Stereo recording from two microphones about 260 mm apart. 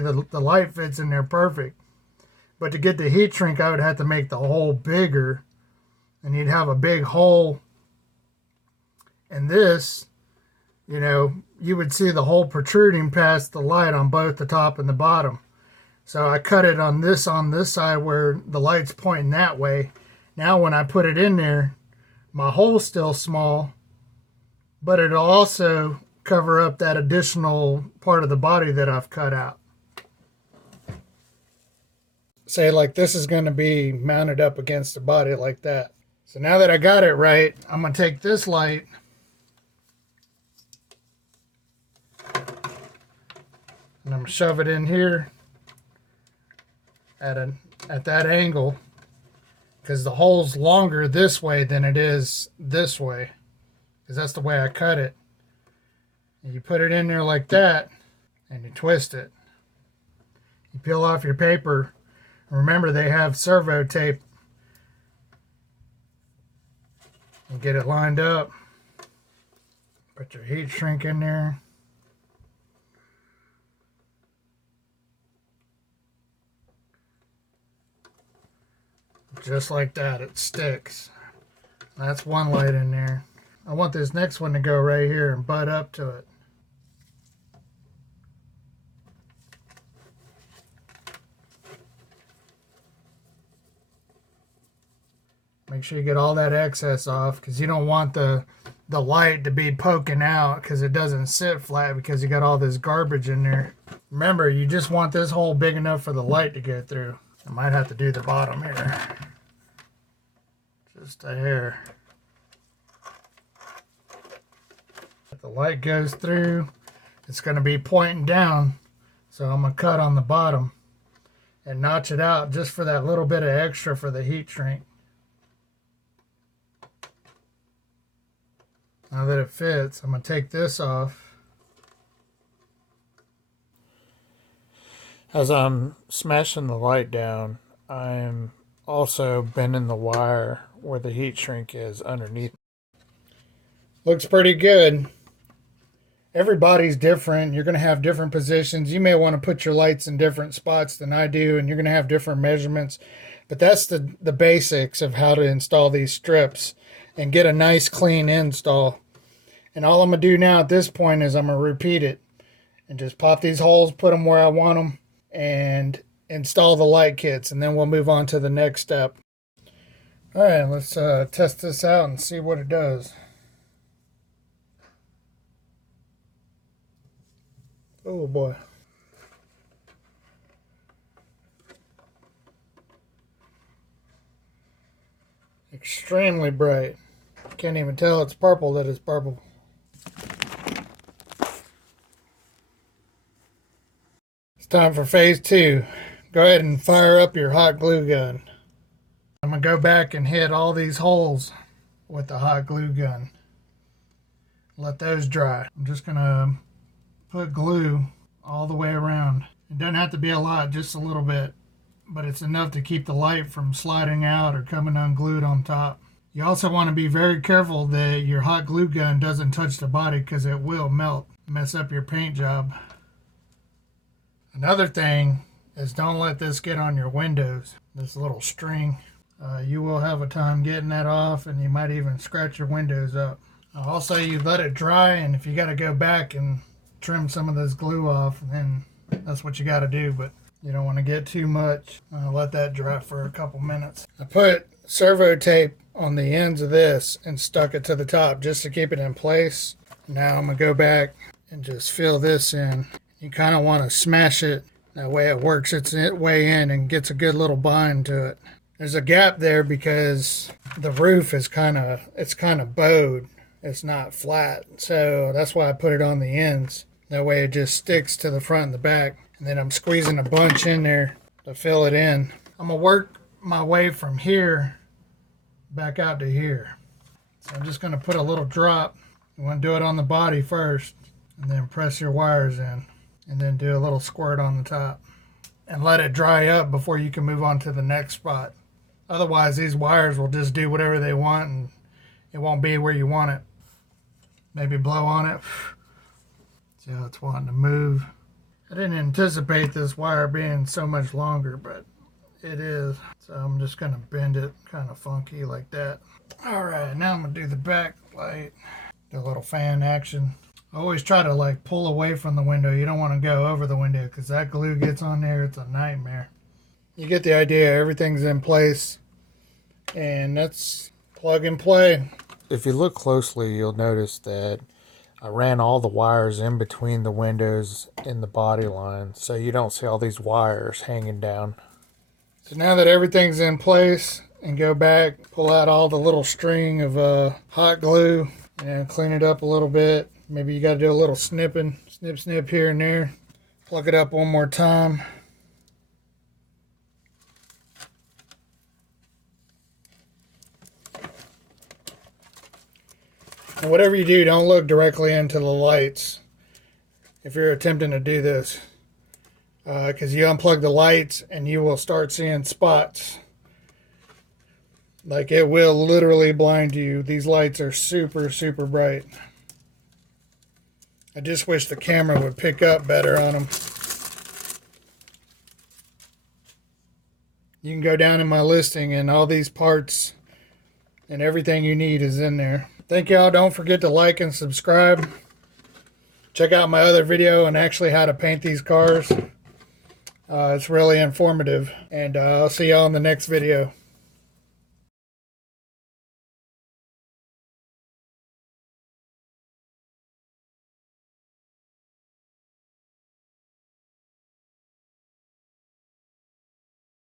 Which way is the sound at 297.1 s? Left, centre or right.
Centre.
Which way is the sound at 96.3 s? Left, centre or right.
Centre.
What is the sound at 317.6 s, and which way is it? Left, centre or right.
Speech, right.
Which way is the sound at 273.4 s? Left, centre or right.
Right.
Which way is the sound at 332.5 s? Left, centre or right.
Right.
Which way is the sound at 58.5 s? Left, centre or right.
Centre.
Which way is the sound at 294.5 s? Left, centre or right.
Right.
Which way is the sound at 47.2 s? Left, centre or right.
Centre.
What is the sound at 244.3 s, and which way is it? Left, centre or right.
Speech, right.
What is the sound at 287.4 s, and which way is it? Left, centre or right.
Speech, right.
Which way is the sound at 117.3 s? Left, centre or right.
Centre.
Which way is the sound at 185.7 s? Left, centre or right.
Right.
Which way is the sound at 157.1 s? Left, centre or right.
Right.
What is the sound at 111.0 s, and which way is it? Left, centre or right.
Speech, centre.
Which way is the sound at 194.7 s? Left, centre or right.
Right.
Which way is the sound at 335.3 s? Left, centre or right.
Right.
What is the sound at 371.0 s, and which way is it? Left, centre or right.
Speech, right.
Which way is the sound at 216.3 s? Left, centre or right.
Right.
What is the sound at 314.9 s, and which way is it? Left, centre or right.
Speech, right.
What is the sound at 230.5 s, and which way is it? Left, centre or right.
Speech, right.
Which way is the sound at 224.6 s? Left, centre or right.
Right.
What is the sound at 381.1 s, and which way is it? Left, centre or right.
Speech, right.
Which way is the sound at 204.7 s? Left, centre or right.
Right.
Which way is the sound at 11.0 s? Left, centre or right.
Centre.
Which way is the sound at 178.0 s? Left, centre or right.
Right.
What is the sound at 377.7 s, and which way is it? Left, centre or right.
Speech, right.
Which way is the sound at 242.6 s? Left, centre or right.
Right.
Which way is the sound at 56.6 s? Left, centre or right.
Centre.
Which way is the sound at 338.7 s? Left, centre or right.
Right.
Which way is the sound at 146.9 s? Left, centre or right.
Right.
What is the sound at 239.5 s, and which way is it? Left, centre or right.
Speech, right.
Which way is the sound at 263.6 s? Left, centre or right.
Right.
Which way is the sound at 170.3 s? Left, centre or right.
Right.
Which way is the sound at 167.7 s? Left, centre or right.
Right.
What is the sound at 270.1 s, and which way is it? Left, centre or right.
Speech, right.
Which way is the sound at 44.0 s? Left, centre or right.
Centre.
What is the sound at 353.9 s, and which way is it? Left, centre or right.
Speech, right.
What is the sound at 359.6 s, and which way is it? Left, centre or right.
Speech, right.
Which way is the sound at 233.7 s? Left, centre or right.
Right.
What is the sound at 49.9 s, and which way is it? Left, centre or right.
Speech, centre.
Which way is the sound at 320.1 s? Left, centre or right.
Right.